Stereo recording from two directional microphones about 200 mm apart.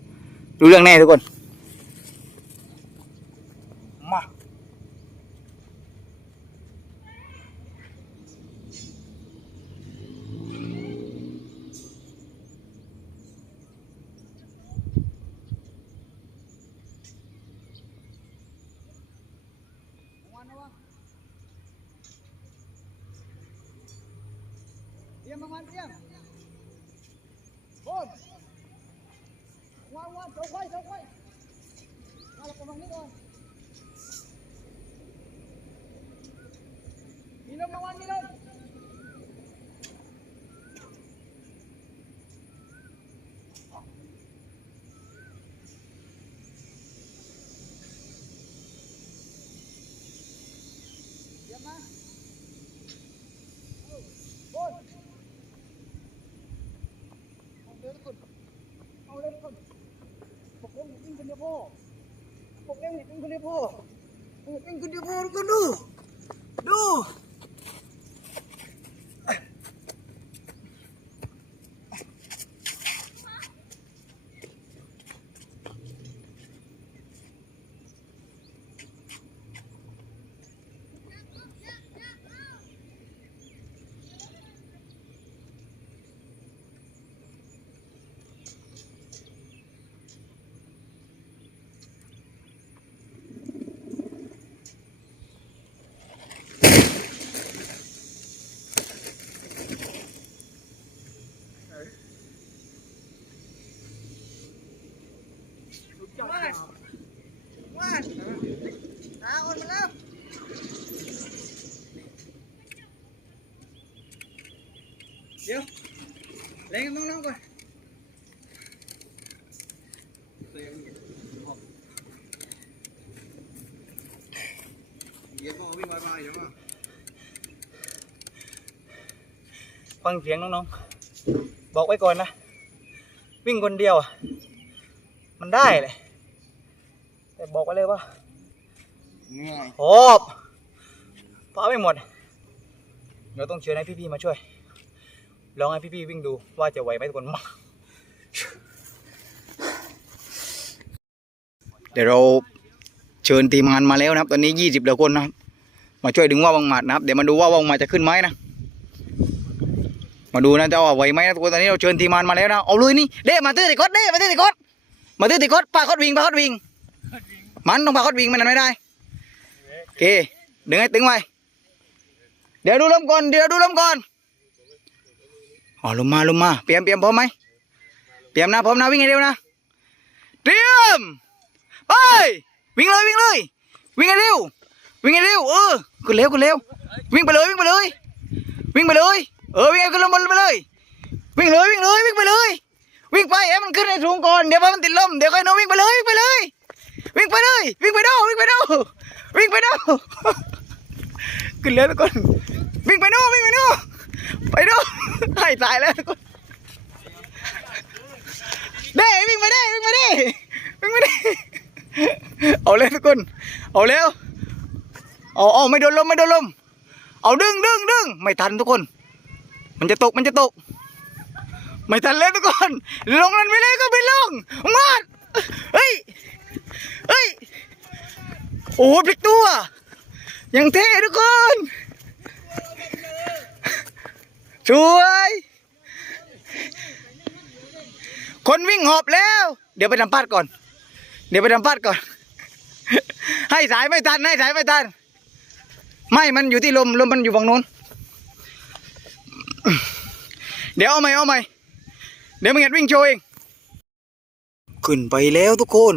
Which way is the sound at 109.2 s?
50° left (ahead or behind).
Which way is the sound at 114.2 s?
50° left (ahead or behind).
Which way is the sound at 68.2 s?
35° left (ahead or behind).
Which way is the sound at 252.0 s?
5° left (ahead or behind).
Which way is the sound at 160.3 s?
5° left (ahead or behind).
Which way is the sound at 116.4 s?
50° left (ahead or behind).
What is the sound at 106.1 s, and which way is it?
Vehicle, 45° left (ahead or behind).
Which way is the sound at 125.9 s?
50° left (ahead or behind).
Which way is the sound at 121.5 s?
55° left (ahead or behind).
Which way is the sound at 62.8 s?
10° left (ahead or behind).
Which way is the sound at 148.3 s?
Centre (ahead or behind).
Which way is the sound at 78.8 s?
40° left (ahead or behind).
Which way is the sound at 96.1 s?
40° left (ahead or behind).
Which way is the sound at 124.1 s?
45° left (ahead or behind).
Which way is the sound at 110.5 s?
30° right (ahead or behind).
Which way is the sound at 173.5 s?
10° left (ahead or behind).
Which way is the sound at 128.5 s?
50° left (ahead or behind).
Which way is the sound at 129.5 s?
5° left (ahead or behind).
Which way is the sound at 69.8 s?
55° left (ahead or behind).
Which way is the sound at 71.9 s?
45° left (ahead or behind).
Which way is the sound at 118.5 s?
50° left (ahead or behind).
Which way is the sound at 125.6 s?
55° left (ahead or behind).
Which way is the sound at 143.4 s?
5° left (ahead or behind).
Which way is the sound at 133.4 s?
5° left (ahead or behind).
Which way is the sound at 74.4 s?
45° left (ahead or behind).